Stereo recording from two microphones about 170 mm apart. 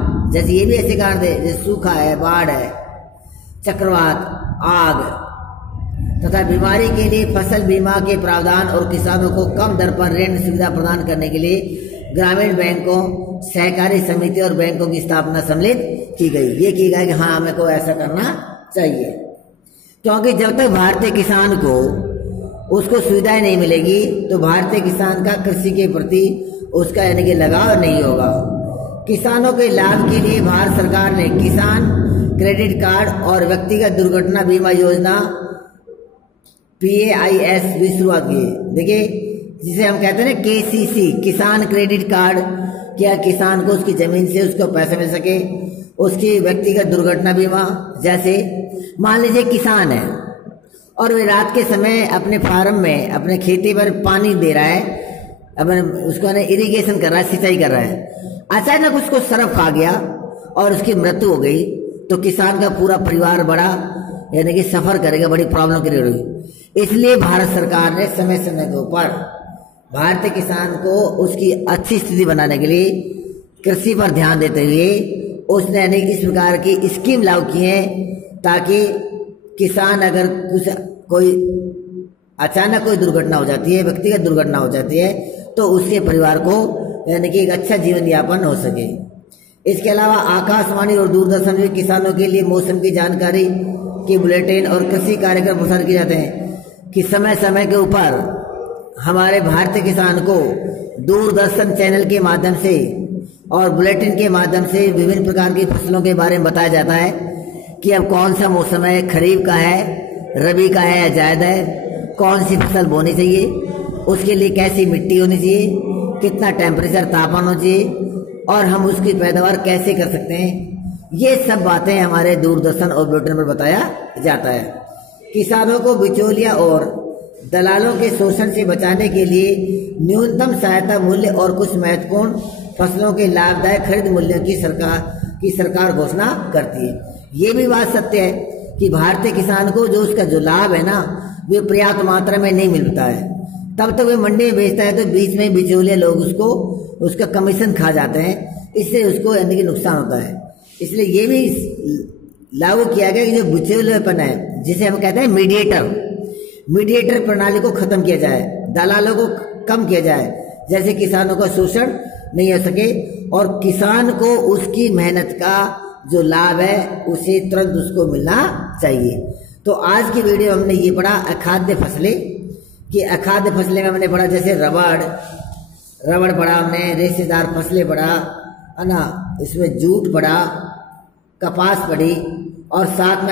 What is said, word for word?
जैसे ये भी ऐसे काट दे, जैसे सूखा है, बाढ़ है, चक्रवात, आग तथा बीमारी के लिए फसल बीमा के प्रावधान और किसानों को कम दर पर ऋण सुविधा प्रदान करने के लिए ग्रामीण बैंकों, सहकारी समिति और बैंकों की स्थापना सम्मिलित की गई। ये की गई कि हाँ हमें को ऐसा करना चाहिए, क्योंकि जब तक भारतीय किसान को उसको सुविधाएं नहीं मिलेगी तो भारतीय किसान का कृषि के प्रति उसका यानी कि लगाव नहीं होगा। किसानों के लाभ के लिए भारत सरकार ने किसान क्रेडिट कार्ड और व्यक्तिगत दुर्घटना बीमा योजना पी ए आई एस भी शुरुआत की। देखिए जिसे हम कहते हैं ना के सी सी, किसान क्रेडिट कार्ड, क्या किसान को उसकी जमीन से उसको पैसे मिल सके। उसकी व्यक्तिगत दुर्घटना बीमा, जैसे मान लीजिए किसान है और वे रात के समय अपने फार्म में अपने खेती पर पानी दे रहा है, अपने उसको ना इरिगेशन कर रहा है, सिंचाई कर रहा है, अचानक उसको सर्प खा गया और उसकी मृत्यु हो गई, तो किसान का पूरा परिवार बड़ा यानी कि सफर करेगा, बड़ी प्रॉब्लम क्रिएट होगी। इसलिए भारत सरकार ने समय समय के ऊपर भारतीय किसान को उसकी अच्छी स्थिति बनाने के लिए कृषि पर ध्यान देते हुए उसने यानी इस प्रकार की स्कीम लागू की है, ताकि किसान अगर कुछ कोई अचानक कोई दुर्घटना हो जाती है, व्यक्तिगत दुर्घटना हो जाती है, तो उसके परिवार को यानी कि एक अच्छा जीवन यापन हो सके। इसके अलावा आकाशवाणी और दूरदर्शन में किसानों के लिए मौसम की जानकारी की बुलेटिन और कृषि कार्यक्रम प्रसारित किए जाते हैं कि समय समय के ऊपर हमारे भारतीय किसान को दूरदर्शन चैनल के माध्यम से और बुलेटिन के माध्यम से विभिन्न प्रकार की फसलों के बारे में बताया जाता है कि अब कौन सा मौसम है, खरीफ का है, रबी का है या जायद है, कौन सी फसल बोनी चाहिए, उसके लिए कैसी मिट्टी होनी चाहिए, कितना टेम्परेचर तापमान होना चाहिए और हम उसकी पैदावार कैसे कर सकते हैं। ये सब बातें हमारे दूरदर्शन और बुलेटिन पर बताया जाता है। किसानों को बिचौलिया और दलालों के शोषण से बचाने के लिए न्यूनतम सहायता मूल्य और कुछ महत्वपूर्ण फसलों के लाभदायक खरीद मूल्यों की सरकार की सरकार घोषणा करती है। ये भी बात सत्य है कि भारतीय किसान को जो उसका जो लाभ है ना, वो पर्याप्त मात्रा में नहीं मिलता है। तब तक वे मंडी में बेचता है तो बीच में बिचौलिए लोग उसको उसका कमीशन खा जाते हैं, इससे उसको यानी कि नुकसान होता है। इसलिए ये भी लागू किया गया कि जो बिचौलिएपन है, जिसे हम कहते हैं मीडिएटर, मीडिएटर प्रणाली को खत्म किया जाए, दलालों को कम किया जाए, जैसे किसानों का शोषण नहीं हो सके और किसान को उसकी मेहनत का जो लाभ है उसे तुरंत उसको मिलना चाहिए। तो आज की वीडियो हमने ये पढ़ा अखाद्य फसलें, कि अखाद्य फसलें में हमने पढ़ा जैसे रबड़ रबड़ पढ़ा हमने, रेशेदार फसलें पढ़ा है ना, इसमें जूट पढ़ा, कपास पढ़ी और साथ में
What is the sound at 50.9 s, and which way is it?
A woman's voice, 50° left (ahead or behind).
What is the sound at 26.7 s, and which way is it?
A woman's voice, 55° left (ahead or behind).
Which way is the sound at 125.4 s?
55° left (ahead or behind).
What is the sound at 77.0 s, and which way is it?
A man's voice, 50° left (ahead or behind).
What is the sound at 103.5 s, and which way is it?
Speech, 55° left (ahead or behind).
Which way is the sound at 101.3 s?
55° left (ahead or behind).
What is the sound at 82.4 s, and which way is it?
A man's voice, 55° left (ahead or behind).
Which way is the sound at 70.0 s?
55° left (ahead or behind).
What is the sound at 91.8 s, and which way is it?
A man's voice, 55° left (ahead or behind).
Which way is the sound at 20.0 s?
55° left (ahead or behind).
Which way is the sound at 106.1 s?
50° left (ahead or behind).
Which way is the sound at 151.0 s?
55° left (ahead or behind).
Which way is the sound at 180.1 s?
55° left (ahead or behind).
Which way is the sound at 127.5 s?
55° left (ahead or behind).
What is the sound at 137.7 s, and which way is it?
A man's voice, 50° left (ahead or behind).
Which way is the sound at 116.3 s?
55° left (ahead or behind).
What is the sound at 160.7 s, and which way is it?
A man's voice, 60° left (ahead or behind).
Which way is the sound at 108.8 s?
55° left (ahead or behind).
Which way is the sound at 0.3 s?
55° left (ahead or behind).